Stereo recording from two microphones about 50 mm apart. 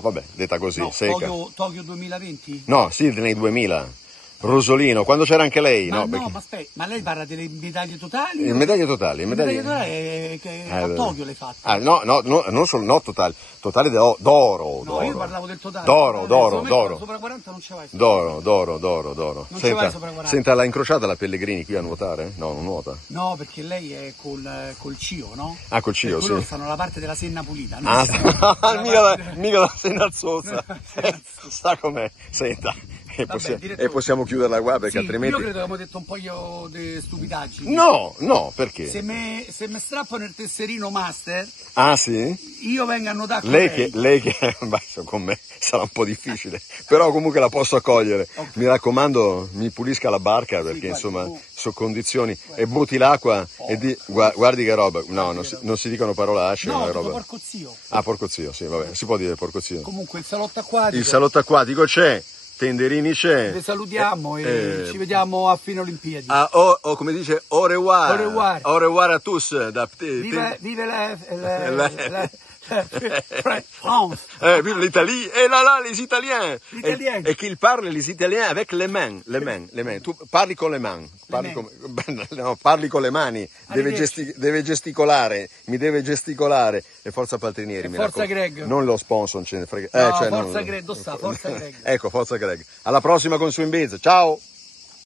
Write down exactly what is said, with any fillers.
Vabbè, detta così, no, secca. Tokyo, Tokyo duemilaventi? No, Sydney duemila. Rosolino, quando c'era anche lei, ma no? No, perché... ma aspetta, ma lei parla delle medaglie totali? Le medaglie totali, le medaglie, medaglie totali è, che eh, a Tokyo le fatte. Ah, no, no, no, non solo, no, totali, totali d'oro, d'oro. No, io parlavo del totale. D'oro, d'oro, d'oro. Sopra quaranta non ce vai. D'oro, d'oro, d'oro, d'oro. Non ce vai sopra quaranta. Senta, l'ha incrociata la Pellegrini qui a nuotare? No, non nuota. No, perché lei è col, col C I O, no? Ah, col C I O, sì. Loro stanno la parte della Senna pulita. Ah, mica la, de... mica la Senna alzosa. Sa com'è, senta. E, Vabbè, possiamo, e possiamo chiuderla qua perché sì, altrimenti... Io credo che abbiamo detto un po' io di stupidaggini. No, no, perché? Se mi se strappano il tesserino master... Ah sì? Io vengo a nuotare con lei. Che, lei che, beh, con me sarà un po' difficile, però comunque la posso accogliere. Okay. Mi raccomando, mi pulisca la barca perché sì, insomma guardi, sono condizioni. Guardi. E butti l'acqua oh. e di, guardi, guardi che roba. No, non si, non si dicono parolacce. No, roba. Porco zio. Ah, porco zio, sì, vabbè, si può dire porco zio. Comunque il salotto acquatico... Il salotto acquatico c'è. Tenderini c'è. Vi salutiamo e eh, ci vediamo a fine Olimpiadi. Ah, o, o come dice, au revoir. Au revoir. Au revoir a tous. Da, te, vive, vive la, la, la, la, la France. Eh, vive l'Italie. Et là là, les Italiens. Et, et qu'ils parlent les Italiens avec les mains. Les mains, les mains. Tu parli con le mani. Parli con, no, parli con le mani. Deve, gesti, deve gesticolare. Mi deve gesticolare. E Forza Paltrinieri. E mi Forza Greg. Non lo sponsor, ce ne frega. No, eh, cioè, Forza non, Greg, dove sta? Forza Greg. Ecco, Forza Greg. Alla prossima con Swim Biz. Ciao!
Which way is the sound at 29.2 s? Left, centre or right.
Centre.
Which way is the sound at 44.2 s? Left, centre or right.
Left.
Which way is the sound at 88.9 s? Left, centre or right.
Left.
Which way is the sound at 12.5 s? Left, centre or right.
Left.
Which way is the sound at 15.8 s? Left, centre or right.
Left.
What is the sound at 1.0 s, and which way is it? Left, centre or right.
Speech, centre.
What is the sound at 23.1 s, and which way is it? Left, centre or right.
Speech, centre.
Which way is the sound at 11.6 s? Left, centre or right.
Left.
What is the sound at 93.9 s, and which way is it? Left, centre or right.
Speech, centre.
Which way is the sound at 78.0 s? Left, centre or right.
Left.